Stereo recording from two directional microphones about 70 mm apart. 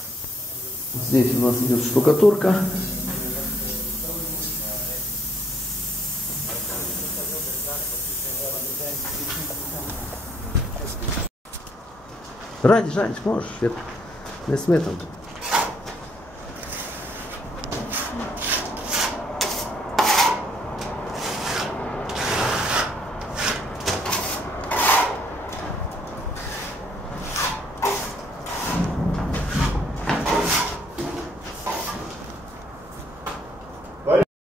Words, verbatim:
Здесь у нас идет штукатурка. Радиш, радиш, можеш, не сметам.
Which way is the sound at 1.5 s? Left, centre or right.
Centre.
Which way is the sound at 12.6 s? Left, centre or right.
Centre.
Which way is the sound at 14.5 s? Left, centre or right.
Centre.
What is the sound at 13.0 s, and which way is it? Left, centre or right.
Speech, left.